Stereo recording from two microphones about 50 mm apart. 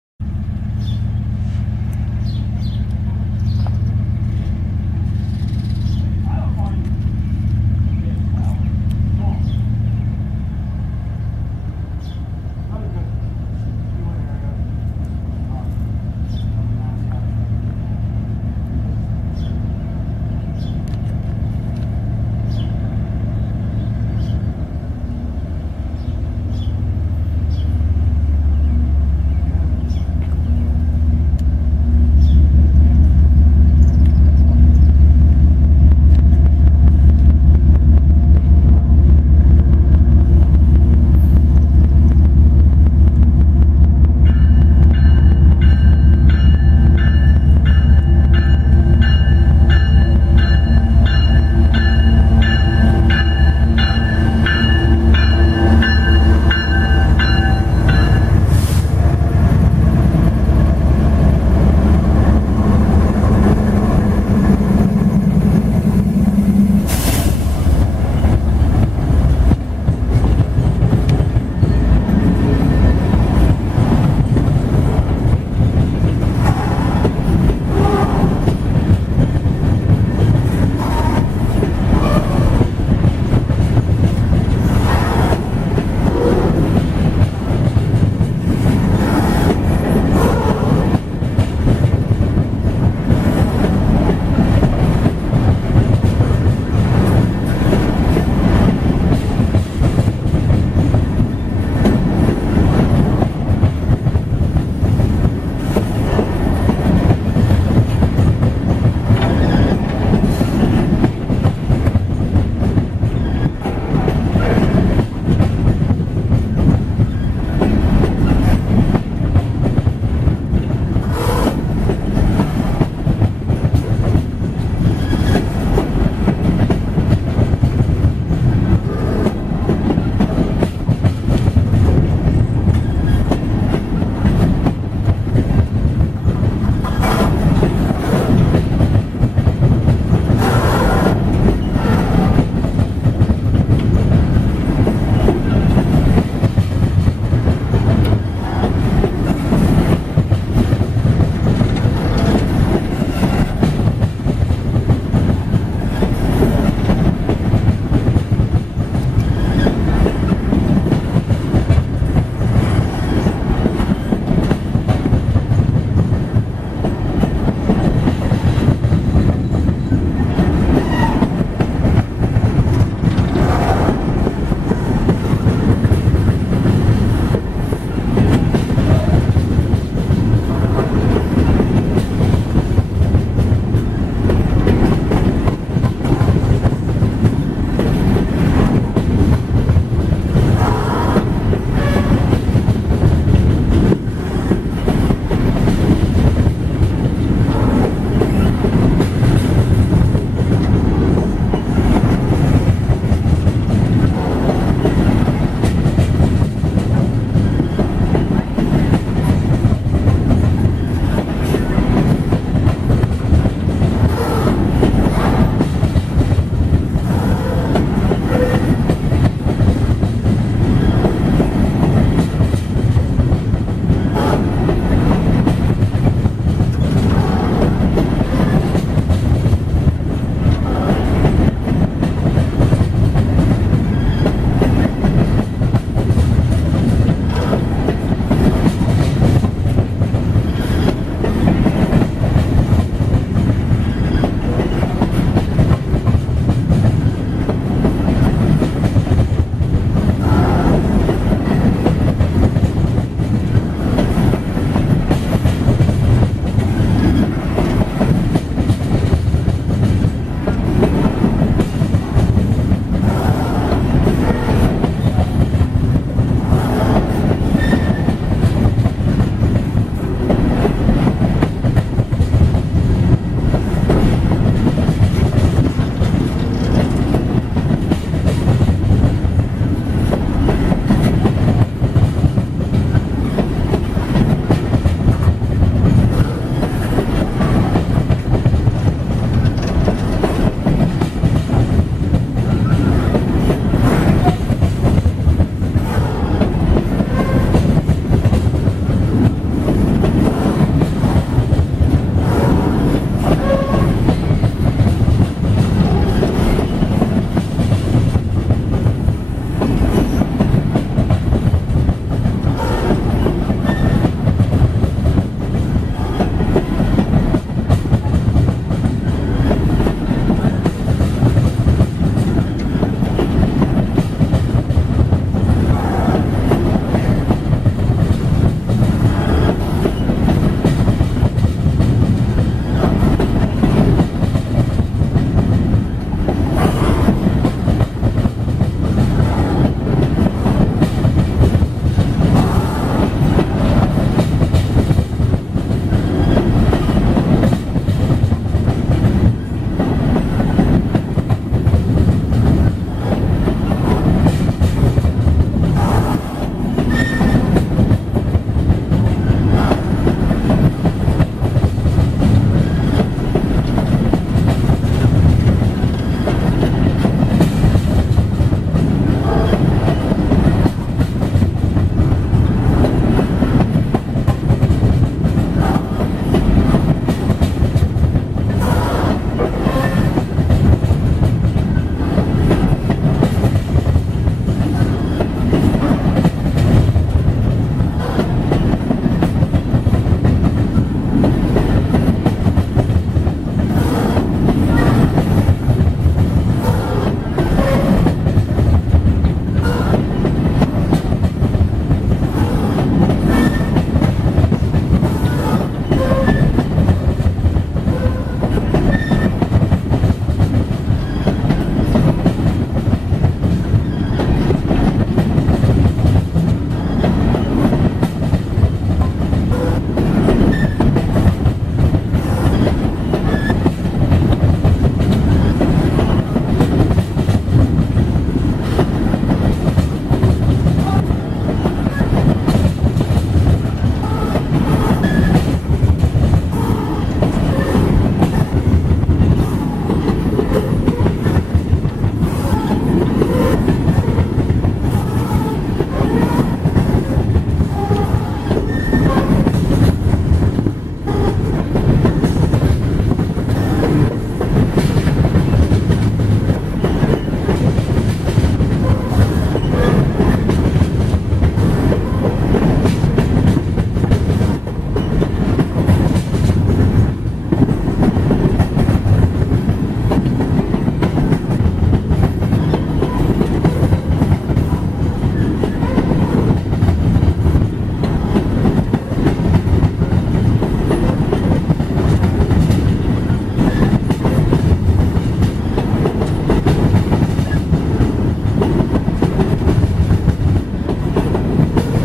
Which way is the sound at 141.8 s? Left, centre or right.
Left.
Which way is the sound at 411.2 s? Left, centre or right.
Centre.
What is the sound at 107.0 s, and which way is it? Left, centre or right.
Train, left.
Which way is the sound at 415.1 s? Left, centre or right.
Centre.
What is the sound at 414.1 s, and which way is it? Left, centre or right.
Train, left.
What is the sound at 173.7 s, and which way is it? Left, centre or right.
Train, right.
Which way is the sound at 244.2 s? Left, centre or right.
Left.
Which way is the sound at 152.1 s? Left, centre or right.
Left.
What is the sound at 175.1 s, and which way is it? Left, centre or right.
Train, right.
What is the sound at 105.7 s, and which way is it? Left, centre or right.
Train, left.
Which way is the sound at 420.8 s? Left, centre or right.
Centre.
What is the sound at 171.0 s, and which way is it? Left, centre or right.
Train, centre.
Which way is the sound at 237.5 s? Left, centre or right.
Left.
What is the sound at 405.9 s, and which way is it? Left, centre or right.
Train, centre.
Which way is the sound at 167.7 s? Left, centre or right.
Left.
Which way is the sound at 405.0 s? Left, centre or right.
Left.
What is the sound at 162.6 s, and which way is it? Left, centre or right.
Train, left.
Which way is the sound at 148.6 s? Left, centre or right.
Left.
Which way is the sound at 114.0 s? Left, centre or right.
Left.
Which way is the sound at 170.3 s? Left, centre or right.
Left.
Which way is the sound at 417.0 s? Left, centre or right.
Left.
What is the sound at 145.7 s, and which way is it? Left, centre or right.
Train, left.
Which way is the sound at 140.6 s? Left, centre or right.
Left.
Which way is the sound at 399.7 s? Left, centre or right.
Left.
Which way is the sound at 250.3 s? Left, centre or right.
Left.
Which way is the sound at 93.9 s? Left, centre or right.
Left.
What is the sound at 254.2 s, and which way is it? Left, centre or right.
Train, left.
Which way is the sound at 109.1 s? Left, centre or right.
Left.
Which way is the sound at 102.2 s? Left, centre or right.
Left.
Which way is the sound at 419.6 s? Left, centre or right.
Left.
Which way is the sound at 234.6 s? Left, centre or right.
Left.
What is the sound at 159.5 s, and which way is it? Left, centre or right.
Train, left.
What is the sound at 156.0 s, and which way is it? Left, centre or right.
Train, left.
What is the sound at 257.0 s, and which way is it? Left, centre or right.
Train, left.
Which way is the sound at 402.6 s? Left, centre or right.
Left.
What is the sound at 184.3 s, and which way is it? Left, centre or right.
Train, right.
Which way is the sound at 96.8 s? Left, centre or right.
Left.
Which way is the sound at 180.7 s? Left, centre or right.
Right.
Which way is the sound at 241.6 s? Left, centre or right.
Left.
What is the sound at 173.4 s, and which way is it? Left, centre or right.
Train, right.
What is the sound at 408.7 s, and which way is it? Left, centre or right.
Train, centre.